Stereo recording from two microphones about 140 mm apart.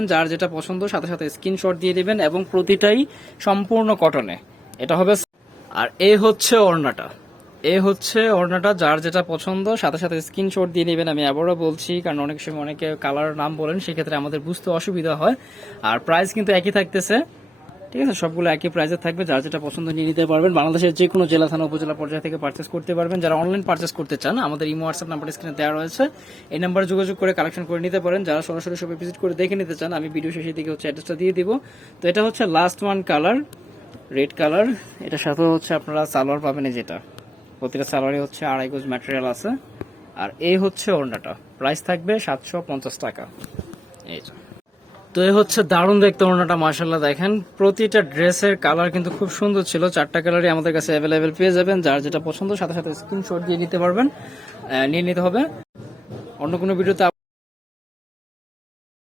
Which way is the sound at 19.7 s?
15° right (ahead or behind).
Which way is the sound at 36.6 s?
15° right (ahead or behind).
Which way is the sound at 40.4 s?
20° right (ahead or behind).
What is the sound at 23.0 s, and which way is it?
A man's voice, 5° right (ahead or behind).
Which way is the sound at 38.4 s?
Centre (ahead or behind).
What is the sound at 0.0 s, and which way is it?
Speech, centre (ahead or behind).